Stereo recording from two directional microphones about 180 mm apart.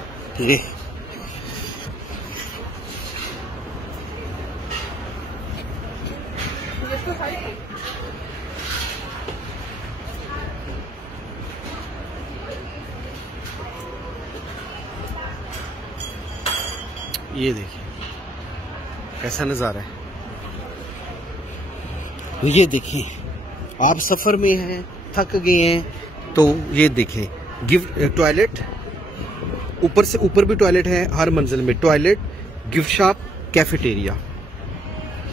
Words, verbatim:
Sige. ये देखिए कैसा नज़ारा है। ये देखिए आप सफ़र में हैं, थक गए हैं तो ये देखिए गिफ्ट टॉयलेट, ऊपर से ऊपर भी टॉयलेट है, हर मंजिल में टॉयलेट, गिफ्ट शॉप, कैफेटेरिया।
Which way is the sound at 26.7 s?
10° left (ahead or behind).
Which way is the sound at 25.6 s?
30° left (ahead or behind).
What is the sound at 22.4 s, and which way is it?
A man's voice, 40° left (ahead or behind).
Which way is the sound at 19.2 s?
5° left (ahead or behind).